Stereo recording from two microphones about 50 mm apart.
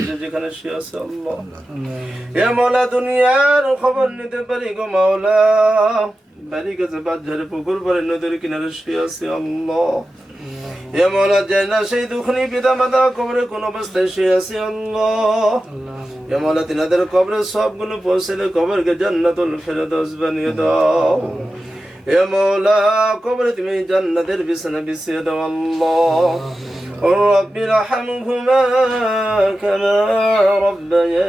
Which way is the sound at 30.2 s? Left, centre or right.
Centre.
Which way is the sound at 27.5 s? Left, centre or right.
Centre.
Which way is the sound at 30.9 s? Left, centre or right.
Centre.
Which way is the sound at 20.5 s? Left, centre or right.
Centre.